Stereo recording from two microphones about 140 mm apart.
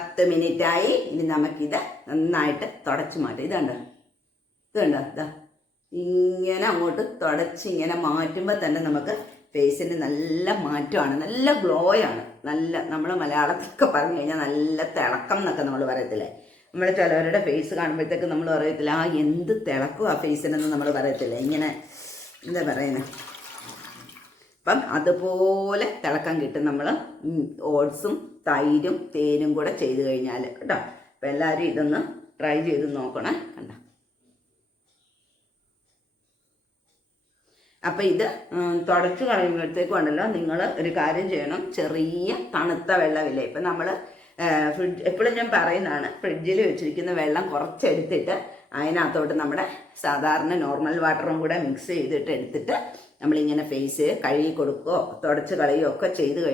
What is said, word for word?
പത്ത് മിനിറ്റായി. ഇനി നമുക്കിത് നന്നായിട്ട് തുടച്ച് മാറ്റാം. ഇതുണ്ടോ ഇതുണ്ടോ ഇതാ ഇങ്ങനെ അങ്ങോട്ട് തുടച്ച് ഇങ്ങനെ മാറ്റുമ്പോൾ തന്നെ നമുക്ക് ഫേസിന് നല്ല മാറ്റമാണ്, നല്ല ഗ്ലോയാണ്. നല്ല നമ്മൾ മലയാളത്തിലൊക്കെ പറഞ്ഞു കഴിഞ്ഞാൽ നല്ല തിളക്കം എന്നൊക്കെ നമ്മൾ പറയത്തില്ലേ. നമ്മൾ ചിലവരുടെ ഫേസ് കാണുമ്പോഴത്തേക്ക് നമ്മൾ പറയത്തില്ല ആ എന്ത് തിളക്കും ആ ഫേസിനെന്ന് നമ്മൾ പറയത്തില്ല. ഇങ്ങനെ എന്താ പറയുന്നത്, അപ്പം അതുപോലെ തിളക്കം കിട്ടും നമ്മൾ ഓട്സും തൈരും തേനും കൂടെ ചെയ്ത് കഴിഞ്ഞാൽ കേട്ടോ. അപ്പം എല്ലാവരും ഇതൊന്ന് ട്രൈ ചെയ്ത് നോക്കണേ കണ്ടോ. അപ്പം ഇത് തുടച്ച് കളയുമ്പോഴത്തേക്കും ഉണ്ടല്ലോ നിങ്ങൾ ഒരു കാര്യം ചെയ്യണം, ചെറിയ തണുത്ത വെള്ളമില്ലേ, ഇപ്പം നമ്മൾ ഫ്രിഡ്ജ് എപ്പോഴും ഞാൻ പറയുന്നതാണ്, ഫ്രിഡ്ജിൽ വെച്ചിരിക്കുന്ന വെള്ളം കുറച്ചെടുത്തിട്ട് അതിനകത്തോട്ട് നമ്മുടെ സാധാരണ നോർമൽ വാട്ടറും കൂടെ മിക്സ് ചെയ്തിട്ട് എടുത്തിട്ട് നമ്മളിങ്ങനെ ഫേസ് കഴുകി കൊടുക്കുകയോ തുടച്ച് കളയുകയോ ഒക്കെ ചെയ്ത്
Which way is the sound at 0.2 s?
15° left (ahead or behind).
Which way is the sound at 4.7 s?
15° left (ahead or behind).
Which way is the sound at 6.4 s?
20° left (ahead or behind).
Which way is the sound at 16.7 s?
Centre (ahead or behind).